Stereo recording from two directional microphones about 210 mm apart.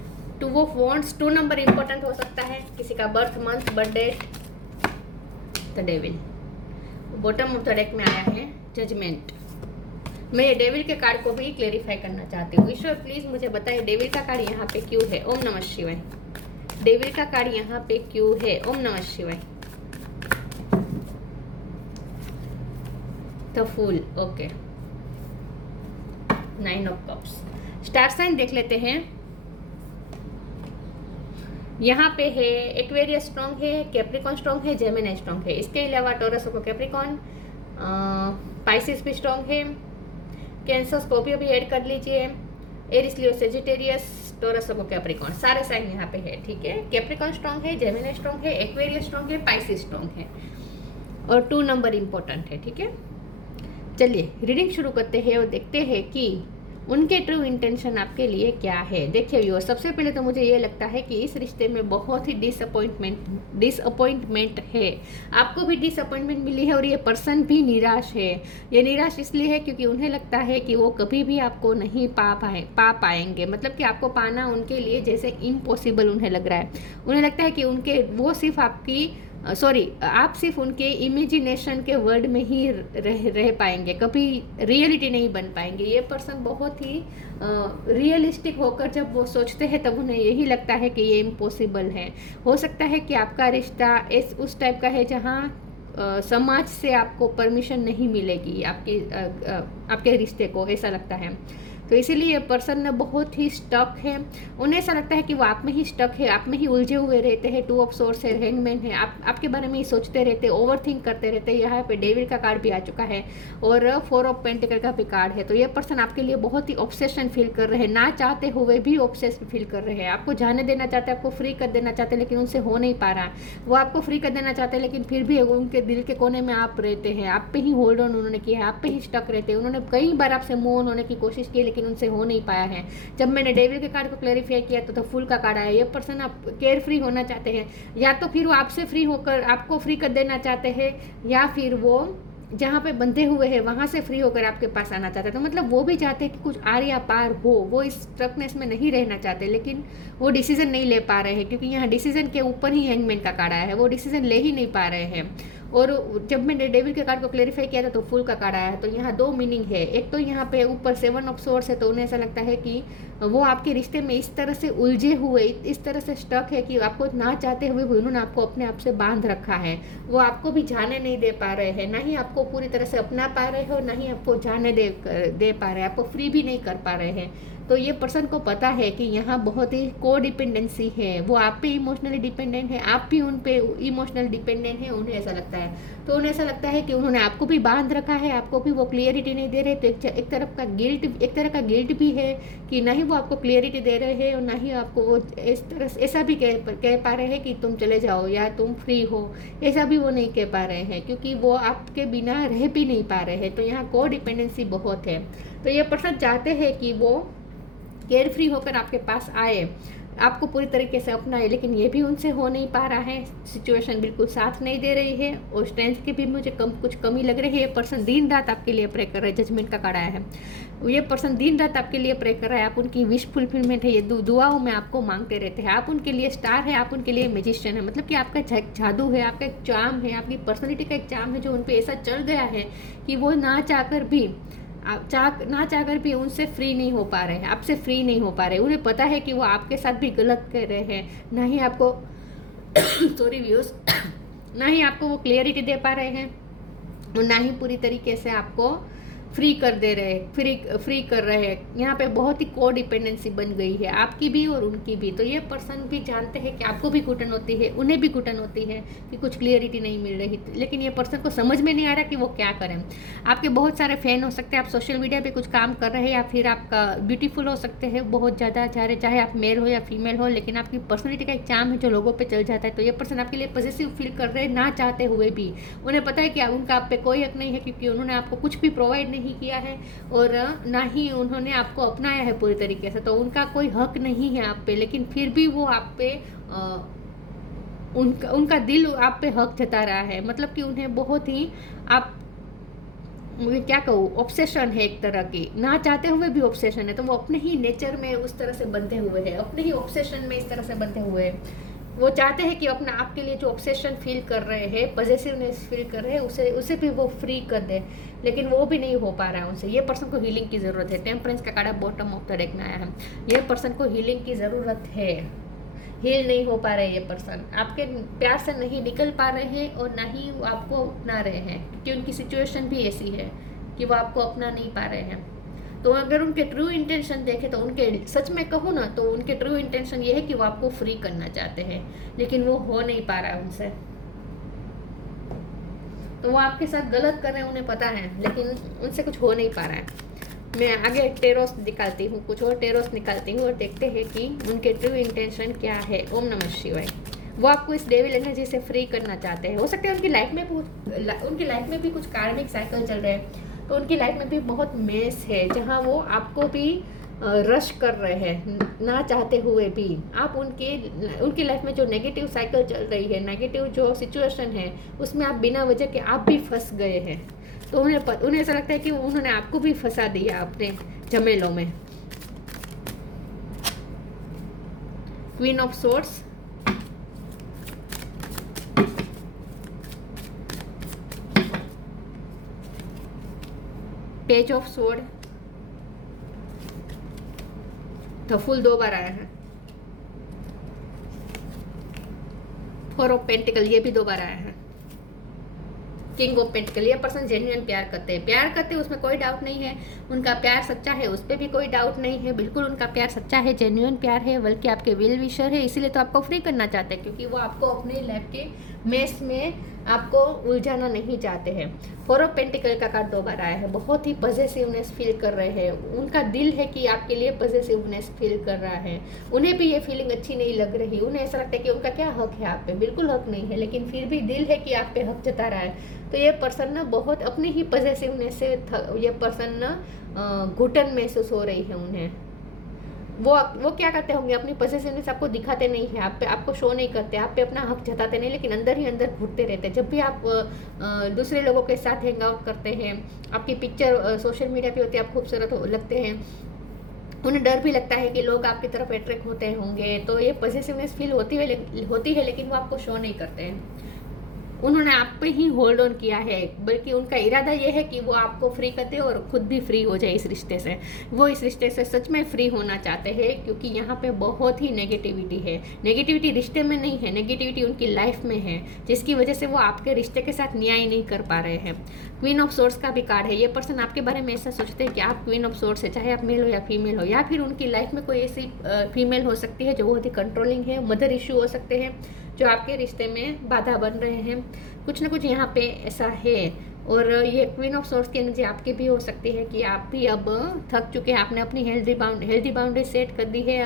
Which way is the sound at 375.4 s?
50° left (ahead or behind).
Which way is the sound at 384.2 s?
50° left (ahead or behind).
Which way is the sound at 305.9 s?
45° left (ahead or behind).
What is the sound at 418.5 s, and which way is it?
A woman's voice, 50° left (ahead or behind).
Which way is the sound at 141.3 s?
45° left (ahead or behind).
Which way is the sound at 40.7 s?
40° left (ahead or behind).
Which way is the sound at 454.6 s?
50° left (ahead or behind).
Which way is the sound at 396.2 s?
45° left (ahead or behind).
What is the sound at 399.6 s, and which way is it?
A woman's voice, 50° left (ahead or behind).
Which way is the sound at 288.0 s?
50° left (ahead or behind).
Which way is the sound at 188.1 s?
50° left (ahead or behind).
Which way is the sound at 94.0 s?
50° left (ahead or behind).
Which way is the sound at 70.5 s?
50° left (ahead or behind).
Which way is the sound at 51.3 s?
40° left (ahead or behind).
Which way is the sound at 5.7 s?
50° left (ahead or behind).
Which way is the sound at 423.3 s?
35° left (ahead or behind).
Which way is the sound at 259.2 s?
50° left (ahead or behind).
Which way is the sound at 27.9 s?
45° left (ahead or behind).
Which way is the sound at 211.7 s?
50° left (ahead or behind).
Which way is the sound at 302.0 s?
50° left (ahead or behind).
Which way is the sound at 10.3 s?
45° left (ahead or behind).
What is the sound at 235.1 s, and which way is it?
A woman's voice, 50° left (ahead or behind).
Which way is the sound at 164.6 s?
45° left (ahead or behind).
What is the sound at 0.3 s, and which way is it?
A woman's voice, 50° left (ahead or behind).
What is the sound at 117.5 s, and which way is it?
A woman's voice, 50° left (ahead or behind).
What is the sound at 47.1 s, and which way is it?
A woman's voice, 40° left (ahead or behind).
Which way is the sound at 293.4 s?
50° left (ahead or behind).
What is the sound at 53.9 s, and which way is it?
A woman's voice, 45° left (ahead or behind).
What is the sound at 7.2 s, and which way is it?
A woman's voice, 45° left (ahead or behind).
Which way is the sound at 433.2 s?
40° left (ahead or behind).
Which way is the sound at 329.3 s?
55° left (ahead or behind).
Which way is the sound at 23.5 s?
45° left (ahead or behind).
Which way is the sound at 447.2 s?
45° left (ahead or behind).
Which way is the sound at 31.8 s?
45° left (ahead or behind).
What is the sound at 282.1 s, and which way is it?
A woman's voice, 50° left (ahead or behind).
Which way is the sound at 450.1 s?
45° left (ahead or behind).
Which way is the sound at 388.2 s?
45° left (ahead or behind).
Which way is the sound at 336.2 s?
45° left (ahead or behind).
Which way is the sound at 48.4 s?
50° left (ahead or behind).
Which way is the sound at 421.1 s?
45° left (ahead or behind).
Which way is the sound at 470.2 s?
50° left (ahead or behind).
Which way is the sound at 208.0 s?
45° left (ahead or behind).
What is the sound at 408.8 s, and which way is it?
A woman's voice, 35° left (ahead or behind).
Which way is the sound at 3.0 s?
45° left (ahead or behind).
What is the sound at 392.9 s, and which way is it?
A woman's voice, 50° left (ahead or behind).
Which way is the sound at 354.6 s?
45° left (ahead or behind).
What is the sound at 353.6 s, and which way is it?
A woman's voice, 30° left (ahead or behind).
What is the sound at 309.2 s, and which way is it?
A woman's voice, 45° left (ahead or behind).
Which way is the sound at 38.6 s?
45° left (ahead or behind).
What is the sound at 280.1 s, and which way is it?
A woman's voice, 50° left (ahead or behind).